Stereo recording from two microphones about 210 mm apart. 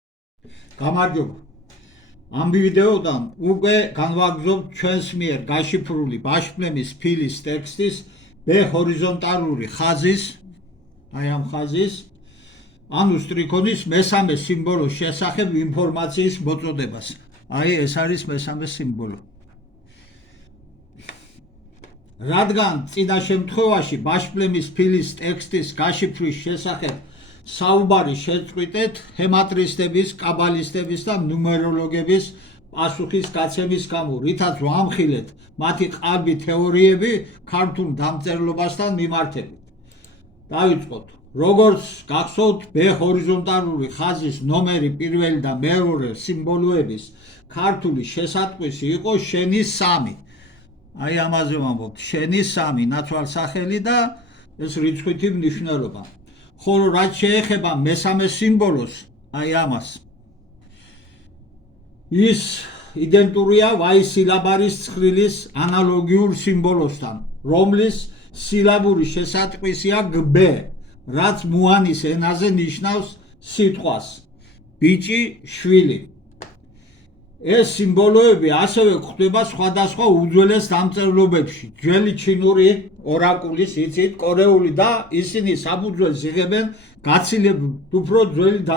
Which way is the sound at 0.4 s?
60° left (ahead or behind).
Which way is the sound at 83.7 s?
50° left (ahead or behind).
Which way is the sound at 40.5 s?
60° left (ahead or behind).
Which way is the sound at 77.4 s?
55° left (ahead or behind).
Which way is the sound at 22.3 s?
60° left (ahead or behind).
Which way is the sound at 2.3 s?
60° left (ahead or behind).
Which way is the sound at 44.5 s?
55° left (ahead or behind).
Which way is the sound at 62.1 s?
55° left (ahead or behind).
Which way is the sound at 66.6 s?
55° left (ahead or behind).